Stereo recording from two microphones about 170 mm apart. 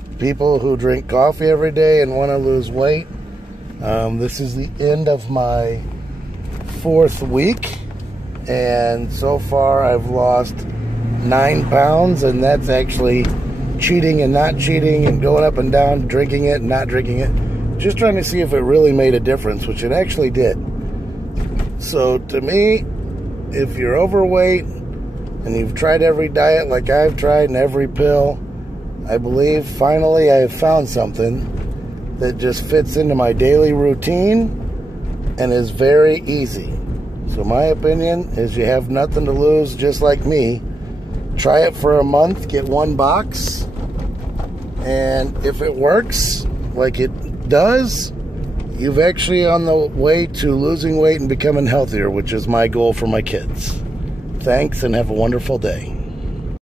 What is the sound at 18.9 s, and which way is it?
Speech, 10° right (ahead or behind).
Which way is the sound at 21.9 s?
15° right (ahead or behind).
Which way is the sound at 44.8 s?
25° right (ahead or behind).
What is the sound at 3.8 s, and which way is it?
Speech, 10° right (ahead or behind).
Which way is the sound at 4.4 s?
30° right (ahead or behind).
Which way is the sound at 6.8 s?
5° right (ahead or behind).